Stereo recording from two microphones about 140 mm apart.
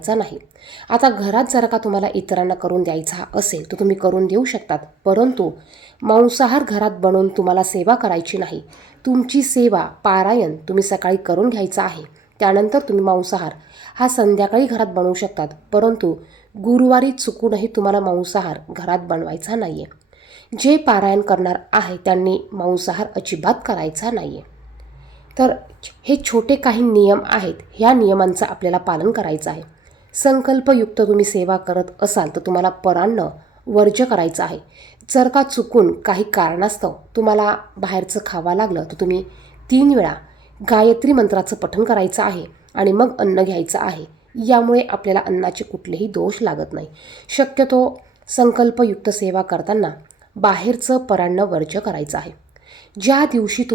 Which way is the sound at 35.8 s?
35° right (ahead or behind).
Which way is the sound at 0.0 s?
35° right (ahead or behind).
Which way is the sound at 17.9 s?
30° right (ahead or behind).